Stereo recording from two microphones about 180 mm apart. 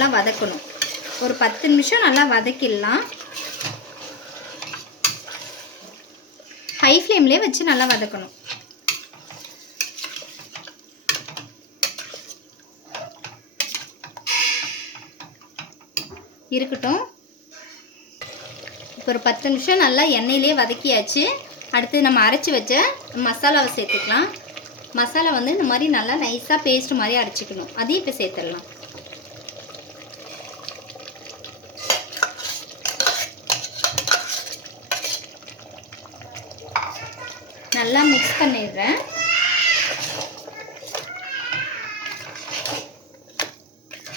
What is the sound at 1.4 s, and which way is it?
Speech, 80° left.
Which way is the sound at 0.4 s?
80° left.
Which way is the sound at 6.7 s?
65° left (ahead or behind).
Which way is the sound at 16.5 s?
55° left (ahead or behind).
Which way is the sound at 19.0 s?
60° left (ahead or behind).